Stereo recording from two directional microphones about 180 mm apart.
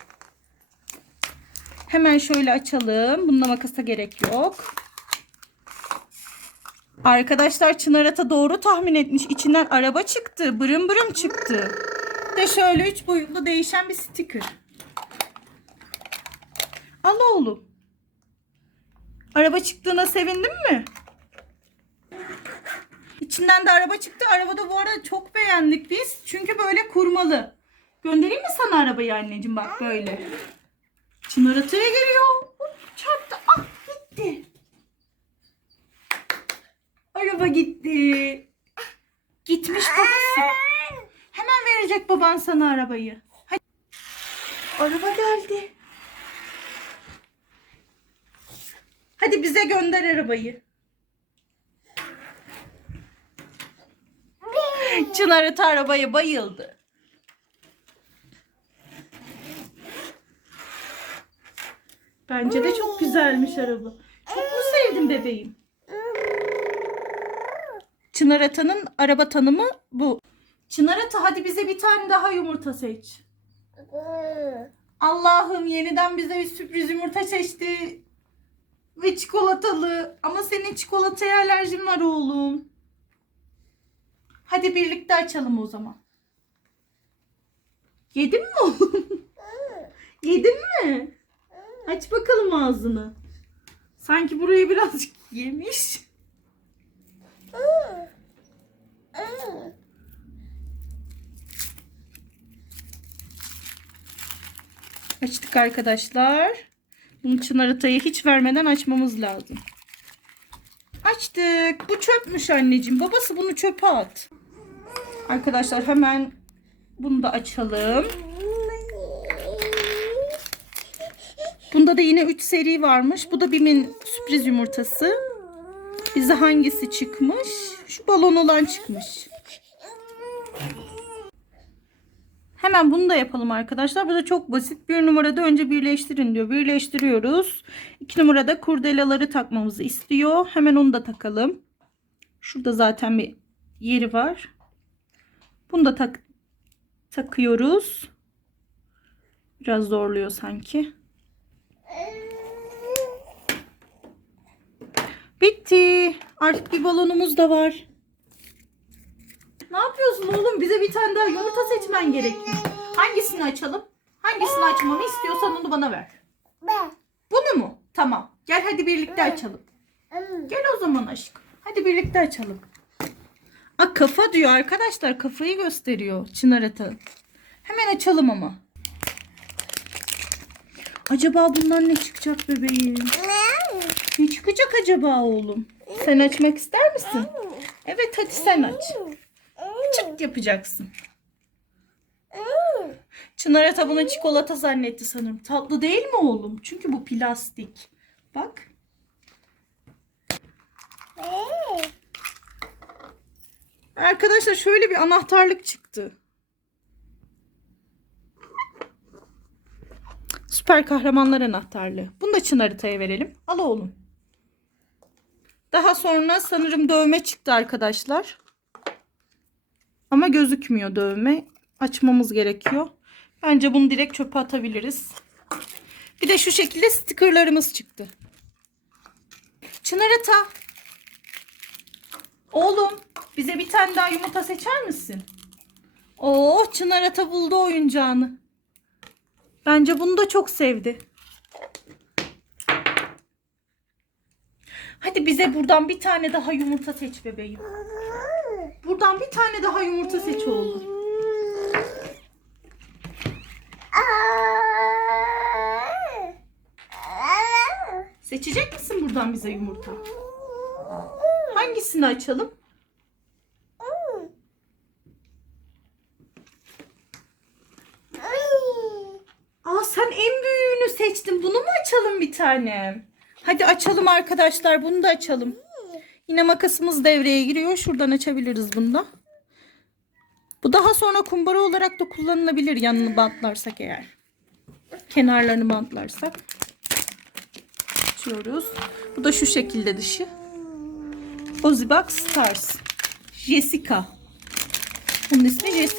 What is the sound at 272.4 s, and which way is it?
Speech, 40° left (ahead or behind).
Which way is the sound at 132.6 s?
35° left (ahead or behind).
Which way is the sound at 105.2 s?
60° left (ahead or behind).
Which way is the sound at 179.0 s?
10° left (ahead or behind).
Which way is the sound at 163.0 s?
45° left (ahead or behind).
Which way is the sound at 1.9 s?
60° left (ahead or behind).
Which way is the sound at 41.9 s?
55° left (ahead or behind).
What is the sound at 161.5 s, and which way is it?
A woman's voice, 30° left (ahead or behind).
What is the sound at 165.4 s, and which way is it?
A woman's voice, 50° left (ahead or behind).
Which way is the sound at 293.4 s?
50° left (ahead or behind).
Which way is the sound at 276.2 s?
70° left (ahead or behind).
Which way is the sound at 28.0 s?
40° left (ahead or behind).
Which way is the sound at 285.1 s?
80° left.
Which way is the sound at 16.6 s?
60° left (ahead or behind).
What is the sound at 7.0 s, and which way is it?
Speech, 50° left (ahead or behind).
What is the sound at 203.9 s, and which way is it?
Speech, 70° left (ahead or behind).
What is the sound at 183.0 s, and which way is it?
A child's voice, 25° left (ahead or behind).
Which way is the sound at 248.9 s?
50° left (ahead or behind).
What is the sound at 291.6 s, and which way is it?
Speech, 35° left (ahead or behind).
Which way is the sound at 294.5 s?
20° left (ahead or behind).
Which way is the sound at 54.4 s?
15° left (ahead or behind).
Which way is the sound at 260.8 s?
10° left (ahead or behind).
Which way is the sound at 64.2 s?
15° left (ahead or behind).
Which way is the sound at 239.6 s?
25° left (ahead or behind).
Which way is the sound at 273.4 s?
65° left (ahead or behind).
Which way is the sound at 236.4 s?
65° left (ahead or behind).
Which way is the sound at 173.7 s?
90° left.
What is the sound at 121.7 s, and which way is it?
A woman's voice, 70° left (ahead or behind).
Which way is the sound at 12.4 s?
55° left (ahead or behind).